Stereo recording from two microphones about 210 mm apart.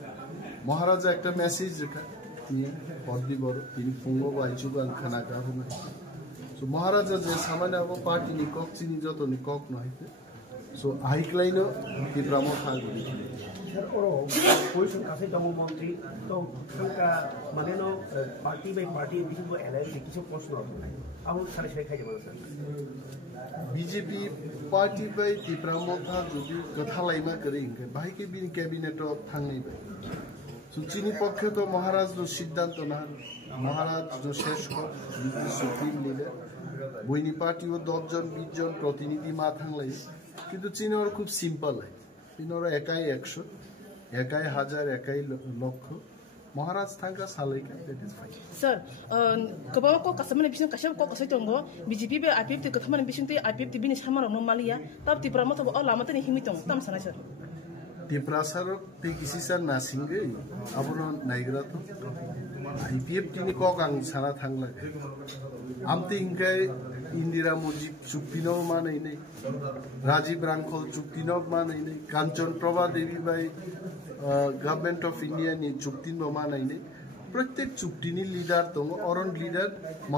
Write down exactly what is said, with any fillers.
মহারাজা একটা মেসেজ রেখা তিনি পদবিবর তিনি ফুঙ্গো বাইচুগান খানা গাহুনা so মহারাজা যে সামান্য আবো পার্টি নি কক চিনি যত নি কক নয়তে so হাইক্লাইনো কি ব্রাহ্মণ থাকবে পরিষদ কাছে জমমন্ত্রী তো সংকা মানে নো পার্টি বাই পার্টি বিশেষ এলায়েন্স কিছু প্রশ্ন নাই আমল সারে সারে খাই যাবে স্যার বিজেপি পার্টি বাই কি ব্রাহ্মণ থা যদি কথা লাইমা করে ইনকে ভাই কি বিন ক্যাবিনেট অফ থাংনি বাই so চিনি পক্ষে তো মহারাজ নো সিদ্ধান্ত না মহারাজ जो শেষ সুপ্রিম লিডার বইনি পার্টি ও দশ জন বিশ জন প্রতিনিধি মা থাংলাই কিন্তু চীনের খুব সিম্পল হয় চীনের একাই একশো একাই হাজার একাই লক্ষ মহারাজ থাকা সালাইকা that is fine sir কবাও co কাসমানে vision Kashem co Kasai তঙ্গ BJP বে আইপিএফ তে কথামানে বিশন তে আইপিএফ তে বিনি সামানো নমালিয়া তাব তিপ্রা মত অ লামাতে নি হিমিতং তাম সানাই স্যার তিপ্রাসার তে কিসি স্যার নাসিংগে আবনো নাইগ্রা তো আইপিএফ টিনি কক আং সানা থাংলা আমতে ইনকাই ইন্দিরা মুজিব চুক্তিনও মানাই নাই রাজীব রাংখল চুক্তিনও মানাই নাই কাঞ্চন প্রভা দেবী বাই গভর্নমেন্ট অফ ইন্ডিয়া নি চুক্তিন মানাই নাই প্রত্যেক চুক্তিনি লিডার দङ অরন লিডার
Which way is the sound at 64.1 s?
15° left (ahead or behind).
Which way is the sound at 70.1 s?
15° left (ahead or behind).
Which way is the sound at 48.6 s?
40° left (ahead or behind).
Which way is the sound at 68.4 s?
15° left (ahead or behind).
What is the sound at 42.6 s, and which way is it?
Speech, 15° left (ahead or behind).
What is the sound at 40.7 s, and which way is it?
Speech, 15° left (ahead or behind).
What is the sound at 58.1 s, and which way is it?
Speech, 15° left (ahead or behind).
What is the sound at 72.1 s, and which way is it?
A man's voice, 15° left (ahead or behind).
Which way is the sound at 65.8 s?
15° left (ahead or behind).